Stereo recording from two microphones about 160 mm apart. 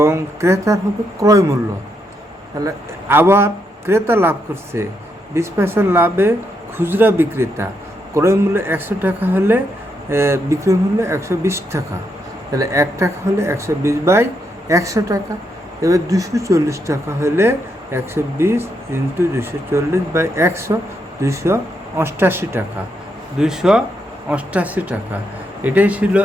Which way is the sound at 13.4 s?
15° right (ahead or behind).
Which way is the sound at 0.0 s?
15° right (ahead or behind).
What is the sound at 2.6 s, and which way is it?
A man's voice, 15° right (ahead or behind).